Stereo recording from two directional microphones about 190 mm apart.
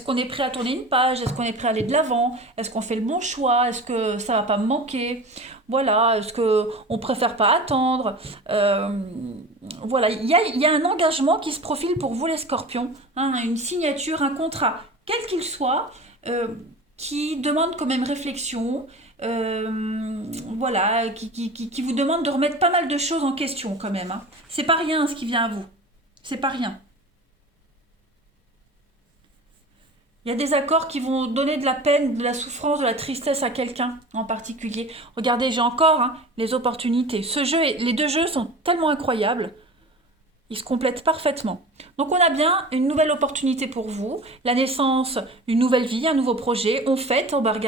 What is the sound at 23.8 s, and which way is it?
A woman's voice, 30° right (ahead or behind).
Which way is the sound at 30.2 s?
30° right (ahead or behind).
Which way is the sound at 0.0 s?
30° right (ahead or behind).